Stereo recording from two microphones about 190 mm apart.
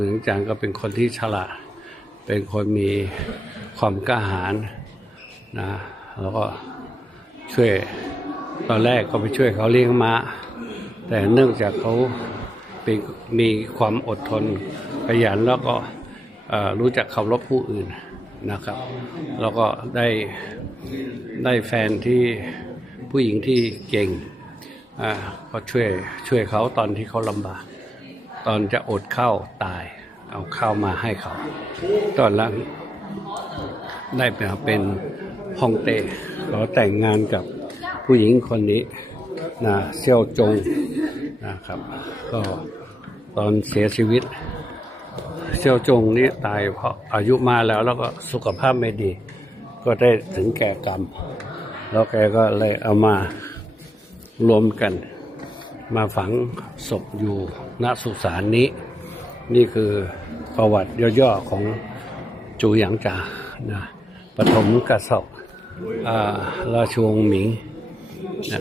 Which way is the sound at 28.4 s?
Centre (ahead or behind).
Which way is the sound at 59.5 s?
15° left (ahead or behind).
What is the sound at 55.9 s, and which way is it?
A man's voice, 10° left (ahead or behind).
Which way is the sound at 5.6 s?
Centre (ahead or behind).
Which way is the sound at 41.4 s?
15° left (ahead or behind).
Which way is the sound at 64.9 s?
15° left (ahead or behind).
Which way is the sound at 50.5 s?
20° left (ahead or behind).